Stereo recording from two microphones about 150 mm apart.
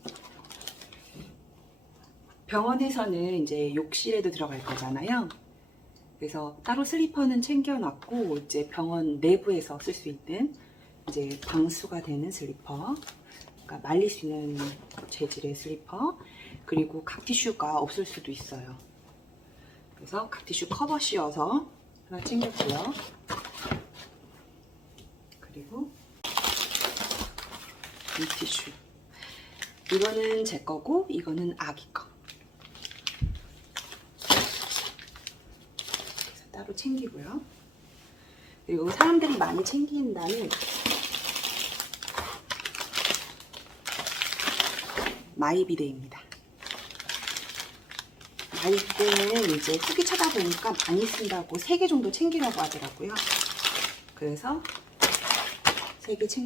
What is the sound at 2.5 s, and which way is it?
Speech, 5° left (ahead or behind).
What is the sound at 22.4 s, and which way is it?
Speech, 35° left (ahead or behind).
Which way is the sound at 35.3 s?
10° left (ahead or behind).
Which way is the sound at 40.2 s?
45° right (ahead or behind).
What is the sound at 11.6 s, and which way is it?
Speech, 15° left (ahead or behind).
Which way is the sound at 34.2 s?
30° left (ahead or behind).